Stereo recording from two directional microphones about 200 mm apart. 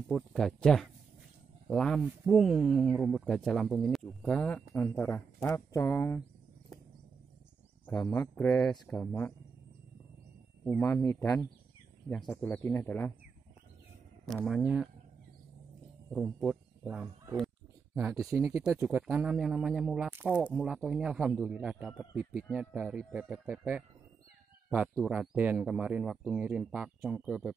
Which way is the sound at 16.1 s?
Centre (ahead or behind).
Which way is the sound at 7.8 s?
20° left (ahead or behind).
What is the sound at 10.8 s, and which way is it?
Speech, 15° left (ahead or behind).